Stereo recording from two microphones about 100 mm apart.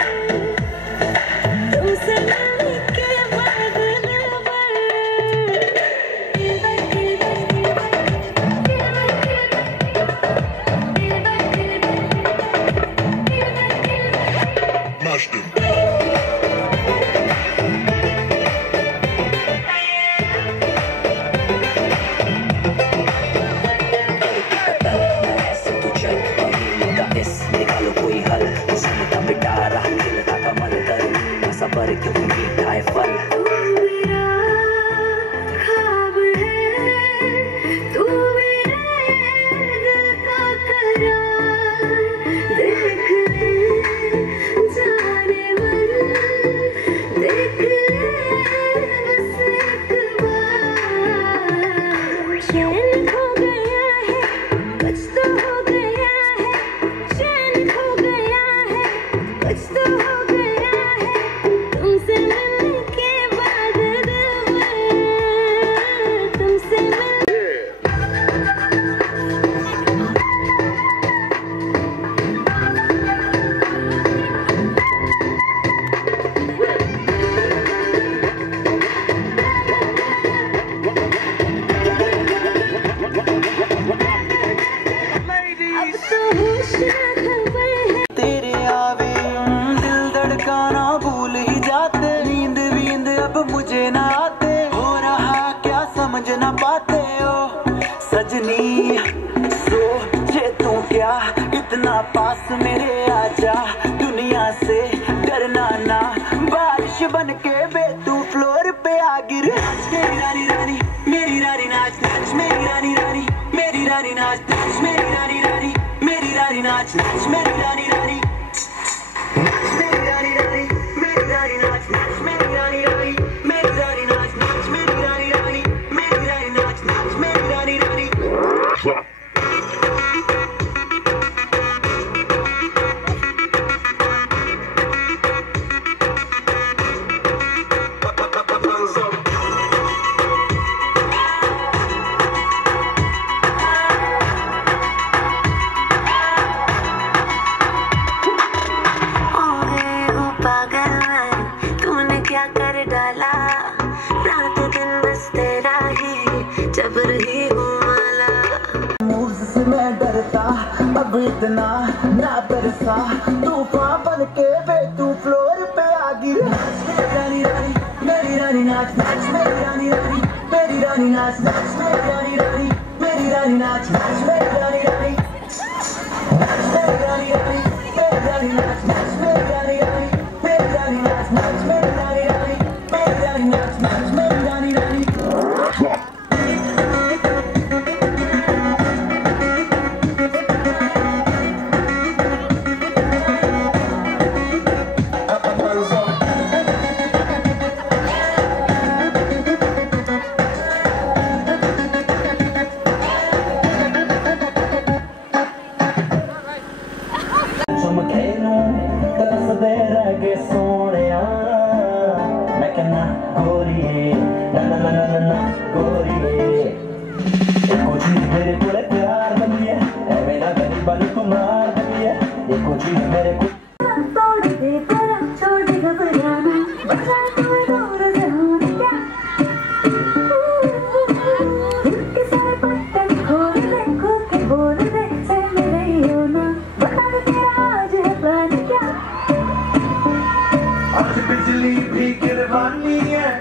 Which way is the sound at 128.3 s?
40° left (ahead or behind).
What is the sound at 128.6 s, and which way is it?
Music, 30° left (ahead or behind).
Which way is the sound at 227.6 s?
55° right (ahead or behind).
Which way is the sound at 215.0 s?
30° right (ahead or behind).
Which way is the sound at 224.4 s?
30° right (ahead or behind).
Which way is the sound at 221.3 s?
50° right (ahead or behind).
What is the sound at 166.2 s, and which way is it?
Music, 55° right (ahead or behind).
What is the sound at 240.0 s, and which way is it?
Music, 45° right (ahead or behind).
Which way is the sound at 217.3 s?
45° right (ahead or behind).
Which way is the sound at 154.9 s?
25° left (ahead or behind).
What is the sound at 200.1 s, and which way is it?
Music, 35° right (ahead or behind).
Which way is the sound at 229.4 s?
40° right (ahead or behind).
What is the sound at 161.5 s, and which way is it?
Music, 45° right (ahead or behind).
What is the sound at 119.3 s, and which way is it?
Music, 25° left (ahead or behind).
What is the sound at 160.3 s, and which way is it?
Music, 40° right (ahead or behind).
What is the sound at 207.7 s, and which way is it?
Music, 30° right (ahead or behind).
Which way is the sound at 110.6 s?
20° left (ahead or behind).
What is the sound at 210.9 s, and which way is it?
Music, 40° right (ahead or behind).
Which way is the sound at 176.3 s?
55° right (ahead or behind).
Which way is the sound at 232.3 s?
45° right (ahead or behind).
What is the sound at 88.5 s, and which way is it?
Music, 15° left (ahead or behind).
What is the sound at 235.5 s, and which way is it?
Music, 50° right (ahead or behind).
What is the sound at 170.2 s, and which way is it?
Music, 60° right (ahead or behind).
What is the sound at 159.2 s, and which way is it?
Music, 50° right (ahead or behind).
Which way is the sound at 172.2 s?
35° right (ahead or behind).